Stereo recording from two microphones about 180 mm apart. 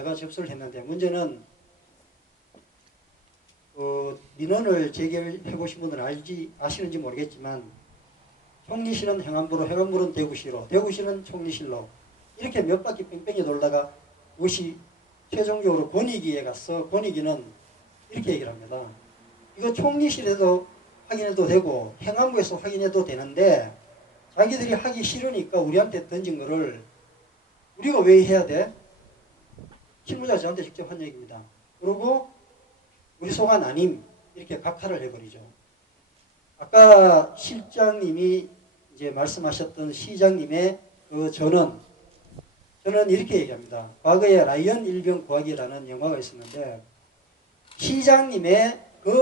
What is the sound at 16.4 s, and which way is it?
Speech, 50° left (ahead or behind).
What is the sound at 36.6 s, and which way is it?
Speech, 50° left (ahead or behind).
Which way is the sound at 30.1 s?
50° left (ahead or behind).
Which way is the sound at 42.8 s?
50° left (ahead or behind).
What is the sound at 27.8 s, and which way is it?
Speech, 50° left (ahead or behind).